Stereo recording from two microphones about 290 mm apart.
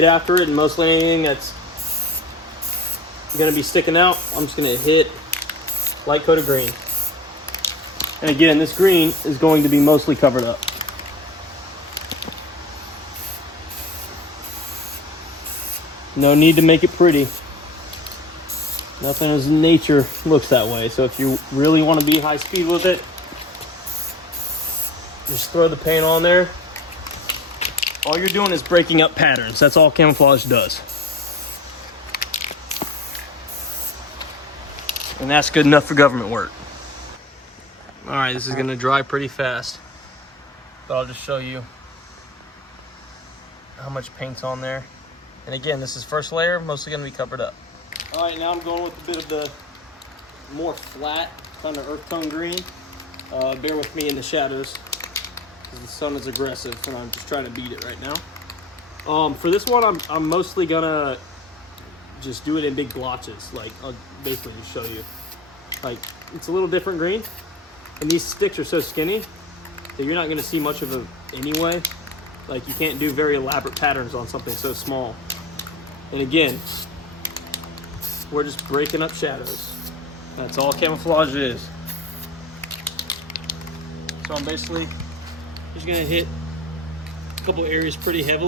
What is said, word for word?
after it, and mostly anything that's going to be sticking out, I'm just going to hit light coat of green. And again, this green is going to be mostly covered up. No need to make it pretty. Nothing as nature looks that way. So if you really want to be high speed with it, just throw the paint on there. All you're doing is breaking up patterns. That's all camouflage does. And that's good enough for government work. All right, this is gonna dry pretty fast, but I'll just show you how much paint's on there. And again, this is first layer, mostly gonna be covered up. All right, now I'm going with a bit of the more flat, kind of earth tone green. Uh, bear with me in the shadows, because the sun is aggressive, and I'm just trying to beat it right now. Um, for this one, I'm, I'm mostly gonna just do it in big blotches. Like, I'll basically just show you. Like, it's a little different green. And these sticks are so skinny that you're not going to see much of them anyway. Like, you can't do very elaborate patterns on something so small. And again, we're just breaking up shadows. That's all camouflage is. So I'm basically just going to hit a couple areas pretty heavily.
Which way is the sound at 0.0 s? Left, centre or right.
Centre.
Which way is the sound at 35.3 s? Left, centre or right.
Centre.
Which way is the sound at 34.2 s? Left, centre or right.
Centre.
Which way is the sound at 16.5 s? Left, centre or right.
Left.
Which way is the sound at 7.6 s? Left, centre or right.
Centre.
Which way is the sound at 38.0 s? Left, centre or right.
Centre.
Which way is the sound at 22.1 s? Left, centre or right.
Centre.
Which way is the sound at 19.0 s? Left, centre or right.
Centre.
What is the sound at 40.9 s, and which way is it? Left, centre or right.
Speech, centre.